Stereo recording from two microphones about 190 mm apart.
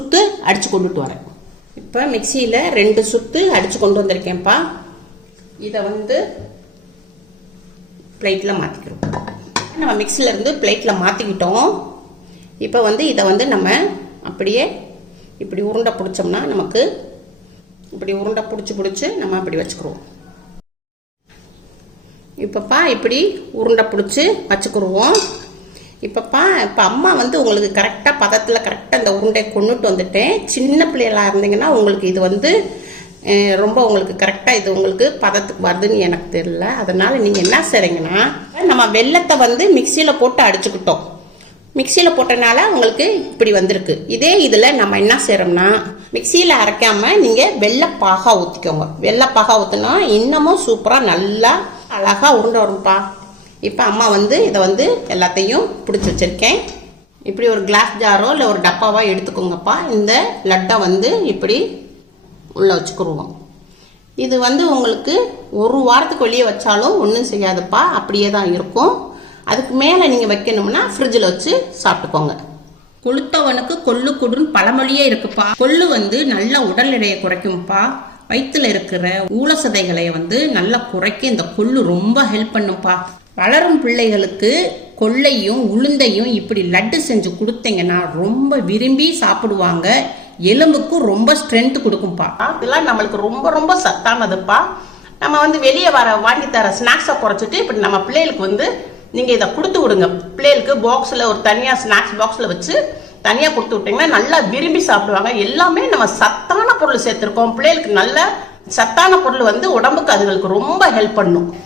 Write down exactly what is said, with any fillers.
சுத்து அடிச்சு கொண்டுட்டு வரேன். இப்போ மிக்சியில ரெண்டு சுத்து அடிச்சு கொண்டு வந்திருக்கேன்ப்பா. இதை வந்து பிளேட்ல மாத்திக்கிறோம். நம்ம மிக்சில இருந்து பிளேட்ல மாத்திக்கிட்டோம். இப்போ வந்து இதை வந்து நம்ம அப்படியே இப்படி உருண்டை பிடிச்சோம்னா நமக்கு இப்படி உருண்டை பிடிச்சி பிடிச்சி நம்ம அப்படி வச்சுக்கிறோம். இப்பப்பா இப்படி உருண்டை பிடிச்சி வச்சுக்கிடுவோம். இப்பப்பா இப்போ அம்மா வந்து உங்களுக்கு கரெக்டாக பதத்தில் கரெக்டாக இந்த உருண்டை கொண்டுட்டு வந்துட்டேன். சின்ன பிள்ளைகளாக இருந்தீங்கன்னா உங்களுக்கு இது வந்து ரொம்ப உங்களுக்கு கரெக்டாக இது உங்களுக்கு பதத்துக்கு வருதுன்னு எனக்கு தெரியல. அதனால நீங்கள் என்ன செய்றீங்கன்னா, நம்ம வெல்லத்தை வந்து மிக்சியில் போட்டு அடிச்சுக்கிட்டோம். மிக்சியில் போட்டனால உங்களுக்கு இப்படி வந்திருக்கு. இதே இதில் நம்ம என்ன செய்யறோம்னா, மிக்சியில் அரைக்காம நீங்கள் வெள்ளைப்பாகா ஊற்றிக்கோங்க. வெள்ளைப்பாகா ஊற்றினா இன்னமும் சூப்பராக நல்லா அழகாக உருண்டை வரும்ப்பா. இப்போ அம்மா வந்து இதை வந்து எல்லாத்தையும் பிடிச்சி வச்சிருக்கேன். இப்படி ஒரு கிளாஸ் ஜாரோ இல்லை ஒரு டப்பாவோ எடுத்துக்கோங்கப்பா. இந்த லட்டை வந்து இப்படி உள்ளே வச்சுக்கிடுவோம். இது வந்து உங்களுக்கு ஒரு வாரத்துக்கு வெளியே வச்சாலும் ஒன்றும் செய்யாதுப்பா, அப்படியே தான் இருக்கும். அதுக்கு மேலே நீங்கள் வைக்கணும்னா ஃப்ரிட்ஜில் வச்சு சாப்பிட்டுக்கோங்க. கொளுத்தவனுக்கு கொள்ளு கொடுன்னு பழமொழியே இருக்குப்பா. கொள்ளு வந்து நல்ல உடல் எடையை குறைக்கும்ப்பா. வயிற்றுல இருக்கிற ஊழசதைகளை வந்து நல்லா குறைக்க இந்த கொள்ளு ரொம்ப ஹெல்ப் பண்ணும்பா. வளரும் பிள்ளைகளுக்கு கொள்ளையும் உளுந்தையும் இப்படி லட்டு செஞ்சு கொடுத்தீங்கன்னா ரொம்ப விரும்பி சாப்பிடுவாங்க. எலும்புக்கு ரொம்ப ஸ்ட்ரென்த் கொடுக்கும்பா. இதெல்லாம் நம்மளுக்கு ரொம்ப ரொம்ப சத்தானதுப்பா. நம்ம வந்து வெளியே வர வாங்கி தர ஸ்நாக்ஸை குறைச்சிட்டு இப்படி நம்ம பிள்ளைகளுக்கு வந்து நீங்கள் இதை கொடுத்து விடுங்க. பிள்ளைகளுக்கு பாக்ஸில் ஒரு தனியாக ஸ்நாக்ஸ் பாக்ஸில் வச்சு தனியாக கொடுத்து விட்டீங்கன்னா நல்லா விரும்பி சாப்பிடுவாங்க. எல்லாமே நம்ம சத்தான பொருள் சேர்த்துருக்கோம். பிள்ளைகளுக்கு நல்ல சத்தான பொருள் வந்து உடம்புக்கு அதுகளுக்கு ரொம்ப ஹெல்ப் பண்ணும்.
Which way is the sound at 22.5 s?
50° right (ahead or behind).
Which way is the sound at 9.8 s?
40° right (ahead or behind).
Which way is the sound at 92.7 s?
Centre (ahead or behind).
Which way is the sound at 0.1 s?
45° right (ahead or behind).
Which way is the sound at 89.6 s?
55° right (ahead or behind).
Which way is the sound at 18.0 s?
40° right (ahead or behind).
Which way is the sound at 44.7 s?
45° right (ahead or behind).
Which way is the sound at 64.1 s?
35° right (ahead or behind).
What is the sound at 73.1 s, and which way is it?
A woman's voice, 70° right (ahead or behind).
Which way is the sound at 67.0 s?
35° right (ahead or behind).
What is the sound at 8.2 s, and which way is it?
A woman's voice, 50° right (ahead or behind).